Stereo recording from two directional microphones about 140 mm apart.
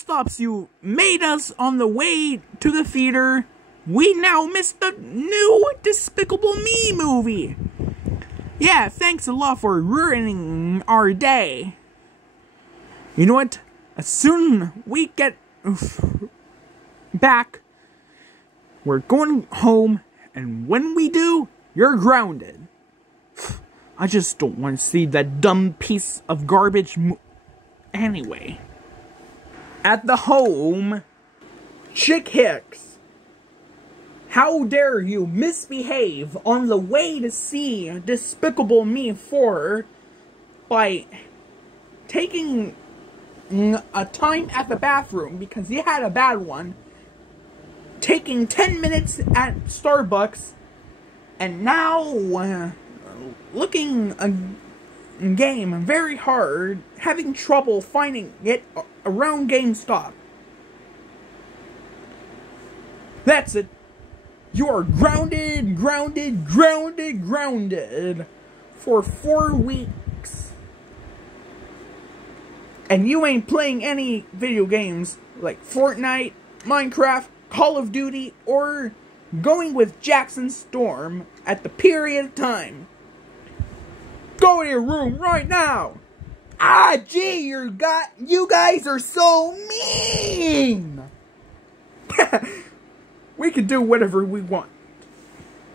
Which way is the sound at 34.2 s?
15° left (ahead or behind).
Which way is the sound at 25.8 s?
15° right (ahead or behind).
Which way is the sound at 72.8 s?
10° left (ahead or behind).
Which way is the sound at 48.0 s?
15° left (ahead or behind).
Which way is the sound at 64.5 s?
10° left (ahead or behind).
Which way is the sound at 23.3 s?
20° right (ahead or behind).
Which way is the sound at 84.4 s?
10° left (ahead or behind).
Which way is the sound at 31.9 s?
10° left (ahead or behind).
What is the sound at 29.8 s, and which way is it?
Speech, 20° right (ahead or behind).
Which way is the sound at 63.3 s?
10° left (ahead or behind).